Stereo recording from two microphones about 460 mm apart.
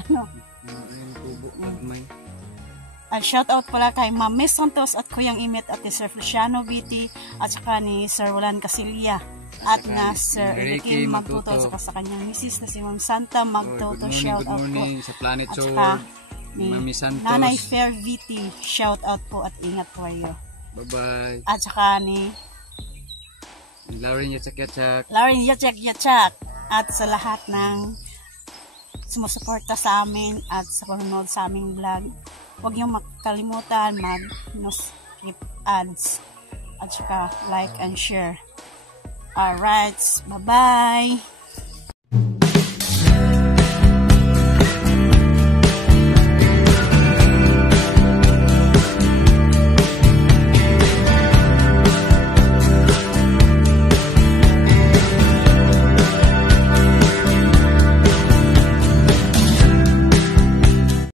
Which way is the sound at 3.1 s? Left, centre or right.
Right.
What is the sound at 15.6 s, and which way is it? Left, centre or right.
Speech, right.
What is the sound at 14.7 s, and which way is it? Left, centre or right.
Speech, right.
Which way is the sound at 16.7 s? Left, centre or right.
Right.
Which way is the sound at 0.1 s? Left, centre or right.
Right.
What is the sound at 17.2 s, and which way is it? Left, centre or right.
Speech, right.